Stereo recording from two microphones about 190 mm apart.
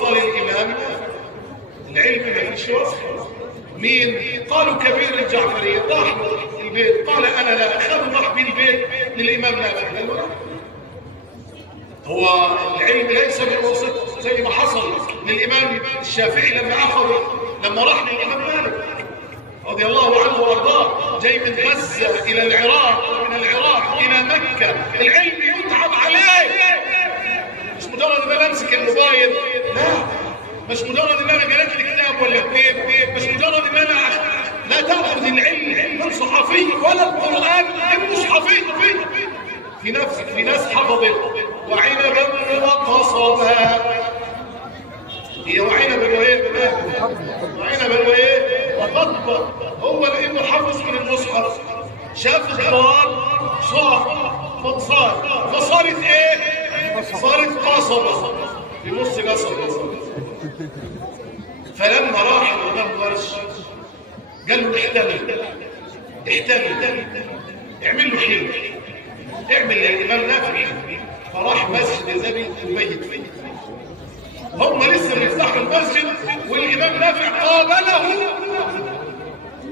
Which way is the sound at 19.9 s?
40° right (ahead or behind).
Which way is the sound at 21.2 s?
40° right (ahead or behind).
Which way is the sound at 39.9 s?
40° right (ahead or behind).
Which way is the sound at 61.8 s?
40° right (ahead or behind).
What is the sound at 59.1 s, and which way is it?
A man's voice, 40° right (ahead or behind).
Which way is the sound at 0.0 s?
40° right (ahead or behind).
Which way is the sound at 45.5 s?
40° right (ahead or behind).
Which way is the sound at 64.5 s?
40° right (ahead or behind).